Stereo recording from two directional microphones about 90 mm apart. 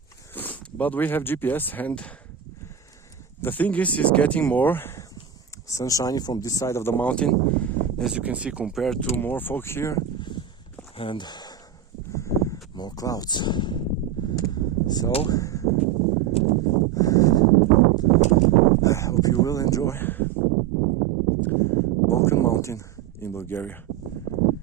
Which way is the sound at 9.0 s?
20° left (ahead or behind).